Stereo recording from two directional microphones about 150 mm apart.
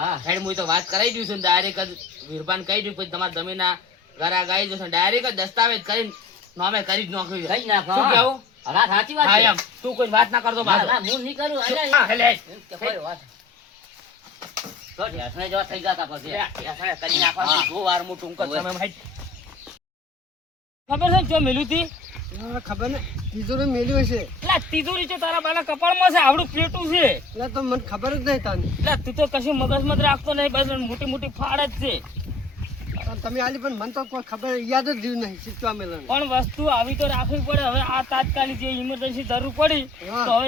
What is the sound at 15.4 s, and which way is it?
Speech, 35° right (ahead or behind).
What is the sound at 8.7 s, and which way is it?
A man's voice, 45° right (ahead or behind).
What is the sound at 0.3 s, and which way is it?
Speech, 25° right (ahead or behind).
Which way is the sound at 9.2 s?
25° right (ahead or behind).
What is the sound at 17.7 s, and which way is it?
Speech, 10° right (ahead or behind).